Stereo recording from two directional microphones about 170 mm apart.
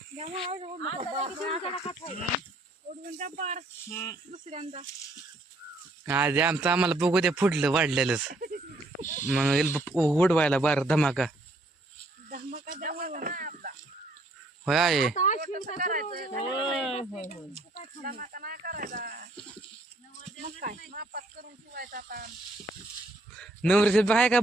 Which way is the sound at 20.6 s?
60° right (ahead or behind).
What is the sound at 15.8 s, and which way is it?
Speech, 60° right (ahead or behind).